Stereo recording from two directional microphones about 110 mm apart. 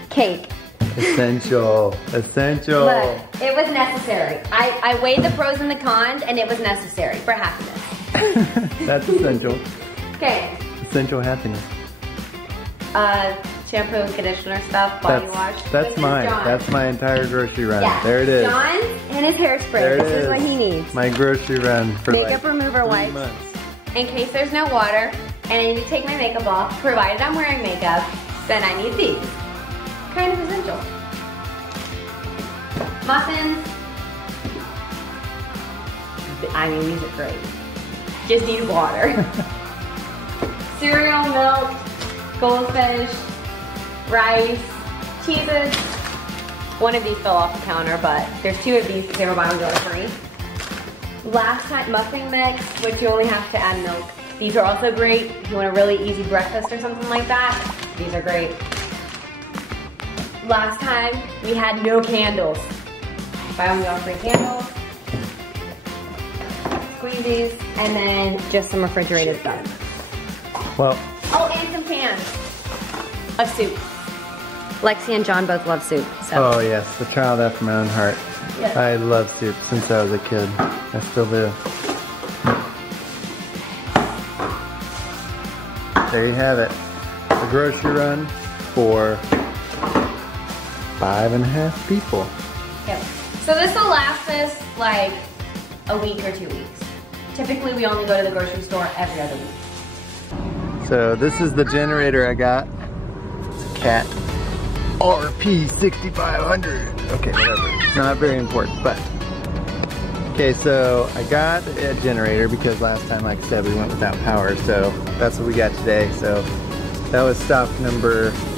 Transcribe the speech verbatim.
cake. Essential, essential. Look, it was necessary. I, I weighed the pros and the cons, and it was necessary for happiness. That's essential. Okay. Essential happiness. Uh, shampoo, conditioner stuff, body that's, wash. That's mine. That's my entire grocery run. Yeah. There it is. John and his hairspray. There this is. is what he needs. My grocery run for makeup like remover wipes. Months. In case there's no water, and I need to take my makeup off, provided I'm wearing makeup, then I need these. Kind of essential. Muffins. I mean, these are great. Just need water. Cereal, milk, goldfish, rice, cheeses. One of these fell off the counter, but there's two of these because they were buy one get one free. Last time muffin mix, which you only have to add milk. These are also great if you want a really easy breakfast or something like that. These are great. Last time, we had no candles. Buy one, get one free candles. Squeezies, and then just some refrigerated stuff. Well. Oh, and some cans of soup. Lexi and John both love soup. So. Oh yes, the child after my own heart. Yes. I love soup since I was a kid. I still do. There you have it. A grocery run for five and a half people. Yep. So this will last us like a week or two weeks. Typically we only go to the grocery store every other week. So this is the generator I got. It's a Cat R P sixty-five hundred. Okay, whatever. Not very important, but. Okay, so I got a generator because last time, like I said, we went without power. So that's what we got today. So that was stop number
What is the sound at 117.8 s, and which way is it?
Speech, centre (ahead or behind).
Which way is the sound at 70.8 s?
30° left (ahead or behind).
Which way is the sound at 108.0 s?
10° left (ahead or behind).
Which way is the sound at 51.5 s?
20° right (ahead or behind).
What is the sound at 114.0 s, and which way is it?
Speech, 20° left (ahead or behind).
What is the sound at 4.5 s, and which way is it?
Speech, centre (ahead or behind).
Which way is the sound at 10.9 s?
25° left (ahead or behind).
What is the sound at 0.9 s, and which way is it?
Speech, 5° left (ahead or behind).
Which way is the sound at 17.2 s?
30° left (ahead or behind).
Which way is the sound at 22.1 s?
25° right (ahead or behind).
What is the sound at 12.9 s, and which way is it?
Speech, 20° right (ahead or behind).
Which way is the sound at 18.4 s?
15° right (ahead or behind).